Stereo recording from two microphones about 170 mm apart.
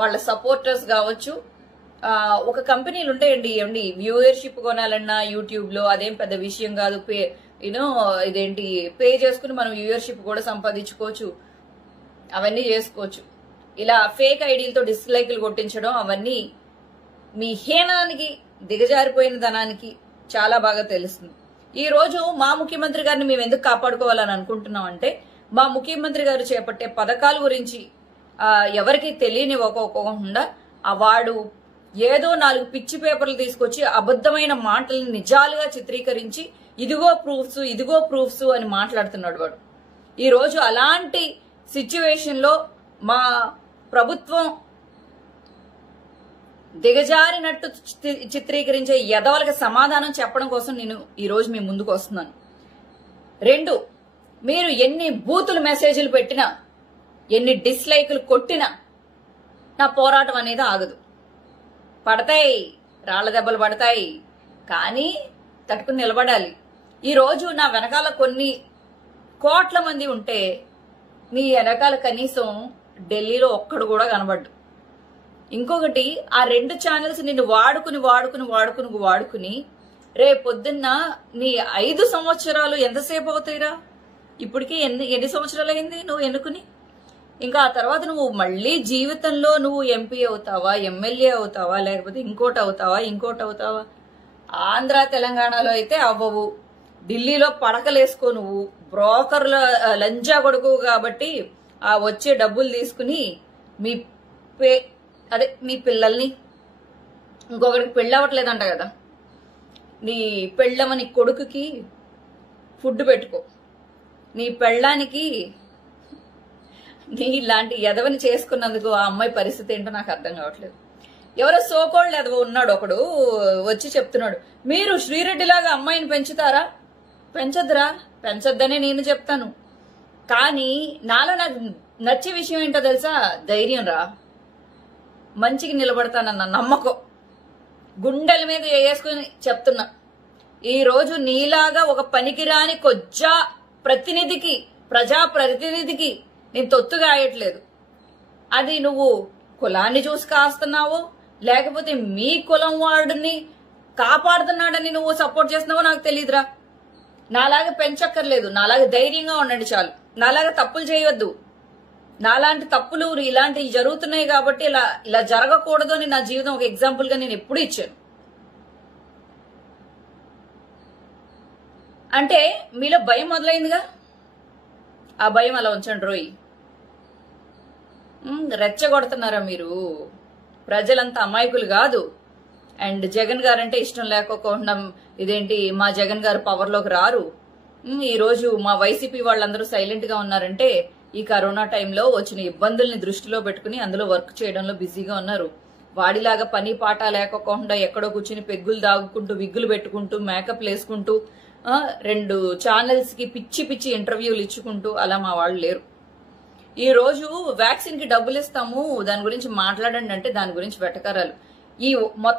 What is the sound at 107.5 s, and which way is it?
A man's voice, centre (ahead or behind).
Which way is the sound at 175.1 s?
Centre (ahead or behind).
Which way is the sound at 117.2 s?
5° left (ahead or behind).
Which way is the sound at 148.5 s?
5° left (ahead or behind).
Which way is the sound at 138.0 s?
5° left (ahead or behind).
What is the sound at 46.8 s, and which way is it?
A woman's voice, 5° left (ahead or behind).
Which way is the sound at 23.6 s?
5° left (ahead or behind).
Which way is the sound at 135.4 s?
5° left (ahead or behind).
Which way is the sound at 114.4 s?
Centre (ahead or behind).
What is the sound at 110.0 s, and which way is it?
A man's voice, 5° left (ahead or behind).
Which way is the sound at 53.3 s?
5° left (ahead or behind).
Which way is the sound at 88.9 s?
Centre (ahead or behind).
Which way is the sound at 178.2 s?
5° left (ahead or behind).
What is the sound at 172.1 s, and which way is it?
A woman's voice, 5° left (ahead or behind).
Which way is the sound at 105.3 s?
Centre (ahead or behind).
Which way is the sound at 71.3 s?
5° left (ahead or behind).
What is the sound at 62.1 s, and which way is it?
A woman's voice, 5° left (ahead or behind).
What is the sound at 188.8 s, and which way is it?
A woman's voice, 5° left (ahead or behind).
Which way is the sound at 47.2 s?
5° left (ahead or behind).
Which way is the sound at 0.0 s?
5° left (ahead or behind).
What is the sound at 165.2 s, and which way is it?
A woman's voice, 5° left (ahead or behind).